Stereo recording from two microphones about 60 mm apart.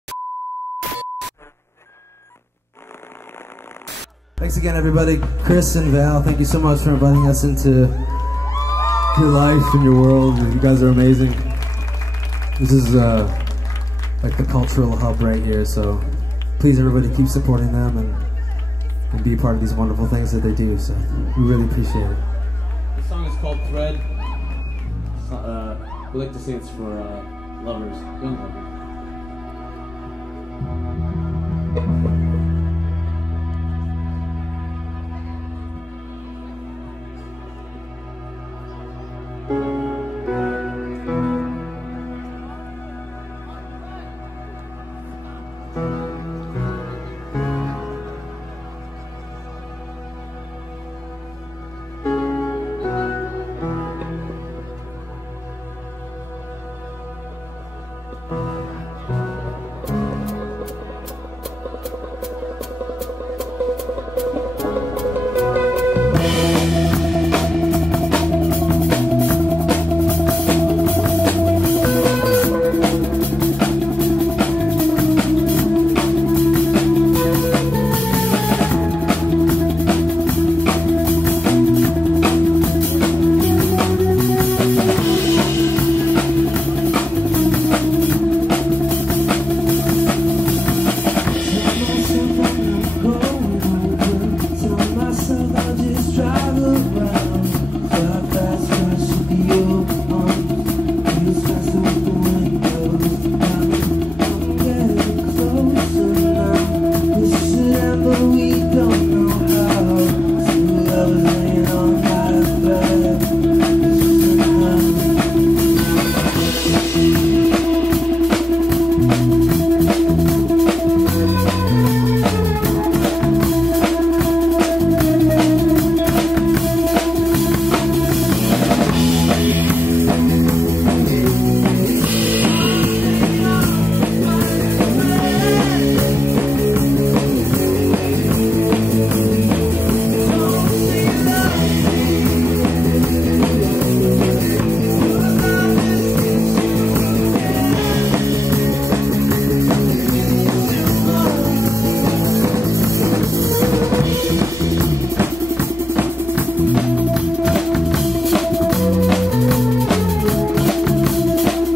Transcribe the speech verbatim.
Thanks again, everybody. Chris and Val, thank you so much for inviting us into your life and your world. You guys are amazing. This is uh, like the cultural hub right here, so please, everybody, keep supporting them and, and be part of these wonderful things that they do, so we really appreciate it. This song is called Thread. Uh, we like to say it's for uh, lovers, young lovers.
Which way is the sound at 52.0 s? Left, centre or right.
Left.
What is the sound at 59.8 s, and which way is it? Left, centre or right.
Music, centre.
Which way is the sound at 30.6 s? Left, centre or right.
Centre.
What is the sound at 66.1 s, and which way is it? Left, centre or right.
Music, centre.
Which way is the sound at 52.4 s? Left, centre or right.
Left.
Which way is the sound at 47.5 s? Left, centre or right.
Centre.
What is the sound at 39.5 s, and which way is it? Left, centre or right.
Music, centre.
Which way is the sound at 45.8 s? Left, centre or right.
Left.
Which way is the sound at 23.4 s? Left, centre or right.
Centre.